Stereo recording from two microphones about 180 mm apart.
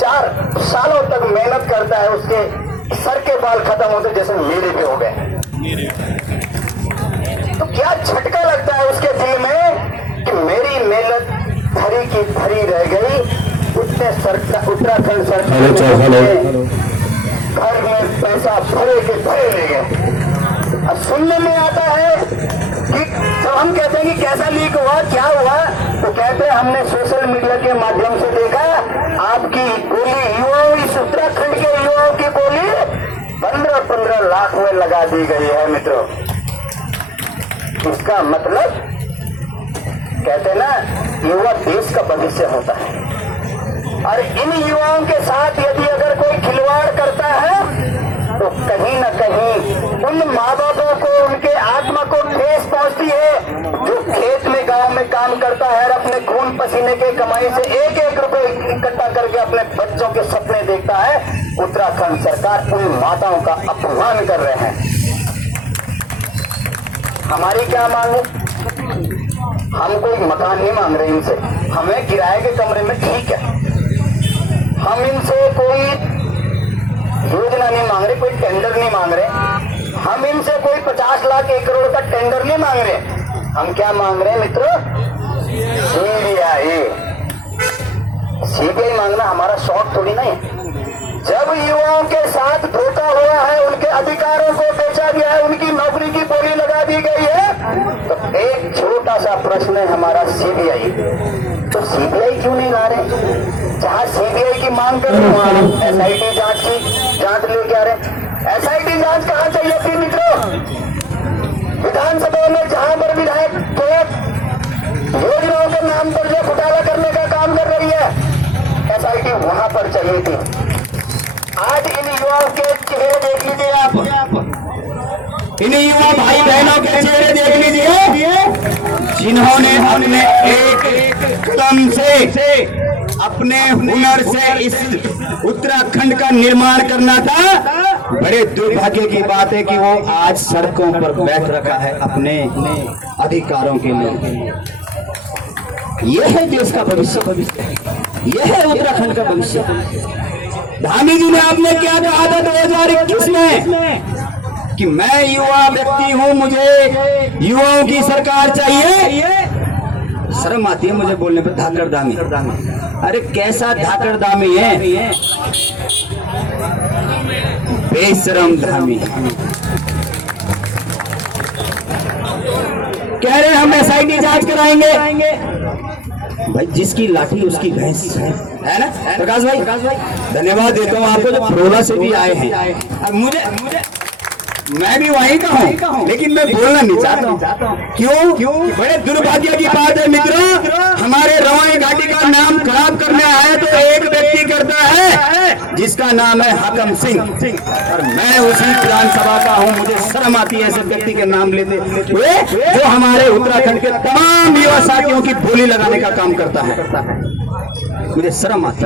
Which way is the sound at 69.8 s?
20° left (ahead or behind).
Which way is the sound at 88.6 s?
20° left (ahead or behind).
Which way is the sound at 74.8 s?
20° left (ahead or behind).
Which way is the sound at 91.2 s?
20° left (ahead or behind).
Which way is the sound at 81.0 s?
20° left (ahead or behind).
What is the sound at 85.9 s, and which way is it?
Speech, 20° left (ahead or behind).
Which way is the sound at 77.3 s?
20° left (ahead or behind).